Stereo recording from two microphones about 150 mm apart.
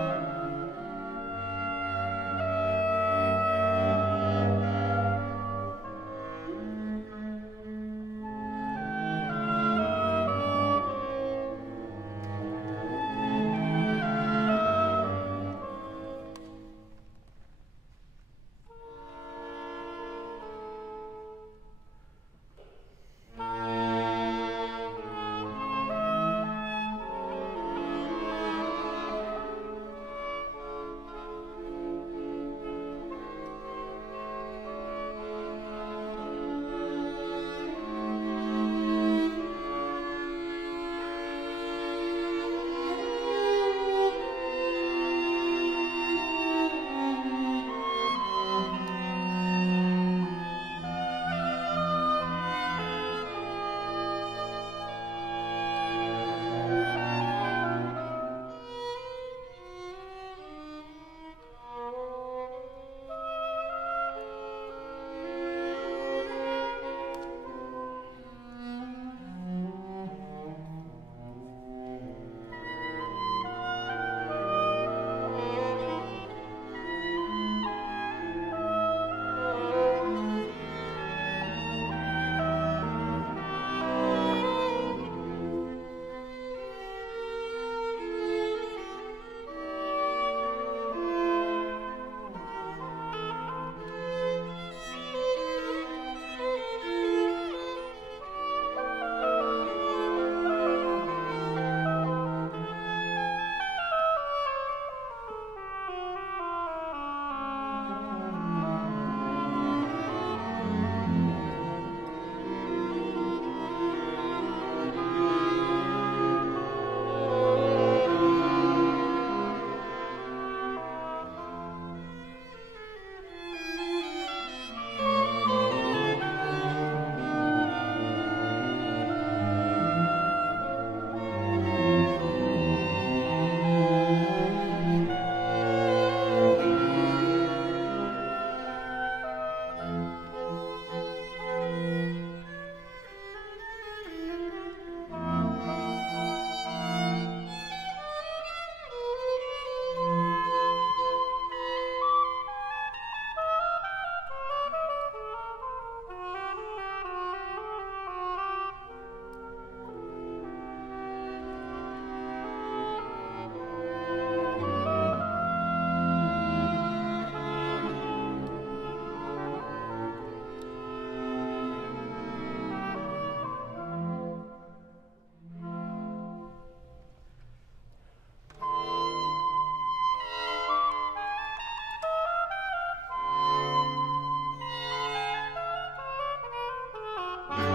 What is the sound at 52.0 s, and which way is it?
Music, 20° right (ahead or behind).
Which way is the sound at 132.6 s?
25° right (ahead or behind).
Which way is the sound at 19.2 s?
15° right (ahead or behind).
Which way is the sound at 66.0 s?
20° right (ahead or behind).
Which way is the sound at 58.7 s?
Centre (ahead or behind).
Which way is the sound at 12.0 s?
20° right (ahead or behind).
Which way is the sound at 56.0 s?
Centre (ahead or behind).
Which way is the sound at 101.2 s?
Centre (ahead or behind).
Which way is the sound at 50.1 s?
5° right (ahead or behind).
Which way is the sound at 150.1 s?
20° right (ahead or behind).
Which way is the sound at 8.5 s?
5° right (ahead or behind).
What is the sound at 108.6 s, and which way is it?
Music, 20° right (ahead or behind).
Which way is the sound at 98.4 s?
10° left (ahead or behind).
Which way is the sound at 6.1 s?
20° right (ahead or behind).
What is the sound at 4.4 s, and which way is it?
Music, 20° right (ahead or behind).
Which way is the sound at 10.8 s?
Centre (ahead or behind).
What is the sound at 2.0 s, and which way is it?
Music, 5° right (ahead or behind).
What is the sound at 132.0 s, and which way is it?
Music, 10° right (ahead or behind).